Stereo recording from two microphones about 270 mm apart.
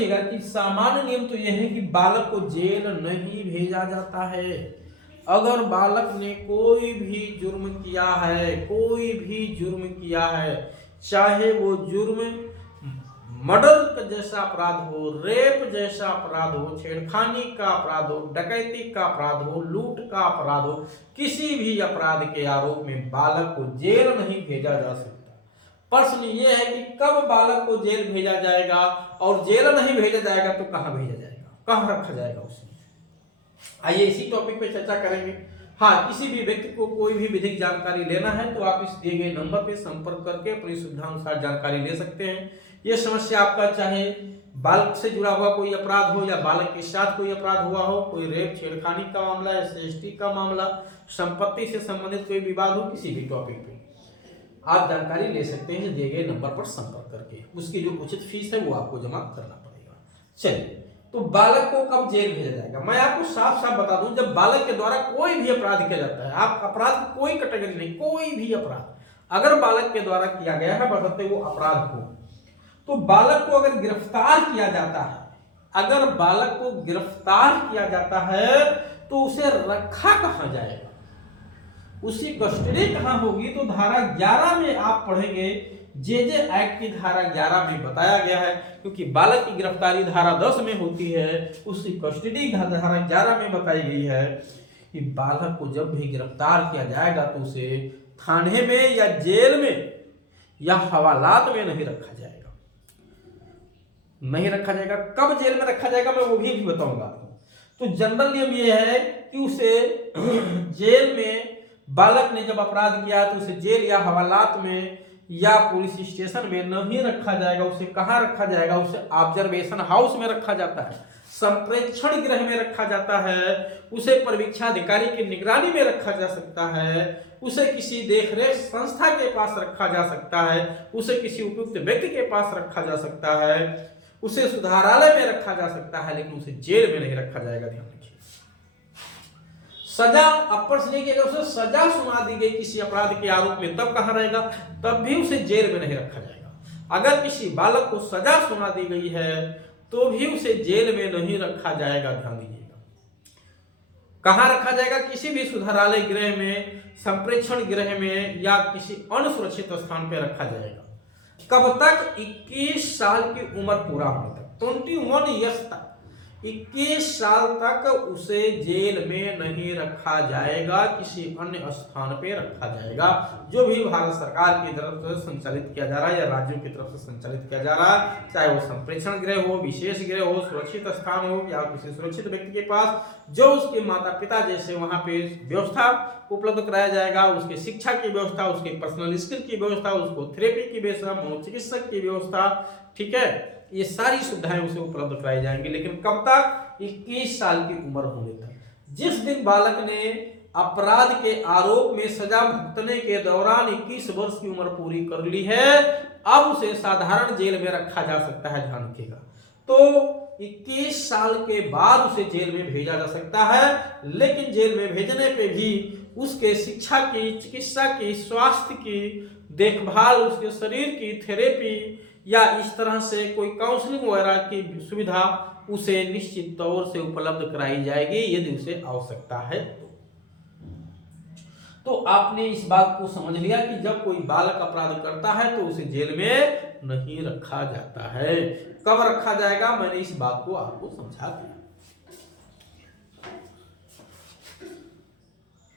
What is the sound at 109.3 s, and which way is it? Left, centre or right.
Speech, centre.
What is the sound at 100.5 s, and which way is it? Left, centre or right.
A man's voice, centre.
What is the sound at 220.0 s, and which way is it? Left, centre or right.
A man's voice, centre.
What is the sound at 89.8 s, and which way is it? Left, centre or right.
A man's voice, centre.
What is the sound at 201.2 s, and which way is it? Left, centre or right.
Speech, centre.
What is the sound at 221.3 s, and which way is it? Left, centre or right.
A man's voice, centre.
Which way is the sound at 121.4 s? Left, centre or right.
Centre.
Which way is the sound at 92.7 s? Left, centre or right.
Centre.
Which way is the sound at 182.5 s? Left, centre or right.
Centre.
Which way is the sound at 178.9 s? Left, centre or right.
Centre.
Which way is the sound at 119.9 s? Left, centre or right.
Centre.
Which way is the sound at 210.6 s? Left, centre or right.
Centre.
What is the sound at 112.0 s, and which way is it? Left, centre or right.
A man's voice, centre.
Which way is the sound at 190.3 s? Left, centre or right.
Centre.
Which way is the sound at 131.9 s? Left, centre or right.
Centre.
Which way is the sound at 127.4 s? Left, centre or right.
Centre.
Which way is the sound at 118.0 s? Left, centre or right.
Centre.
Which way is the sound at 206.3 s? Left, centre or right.
Centre.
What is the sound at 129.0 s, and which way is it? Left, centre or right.
Speech, centre.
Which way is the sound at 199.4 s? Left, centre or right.
Centre.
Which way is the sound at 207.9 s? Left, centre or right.
Centre.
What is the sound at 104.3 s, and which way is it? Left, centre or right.
A man's voice, centre.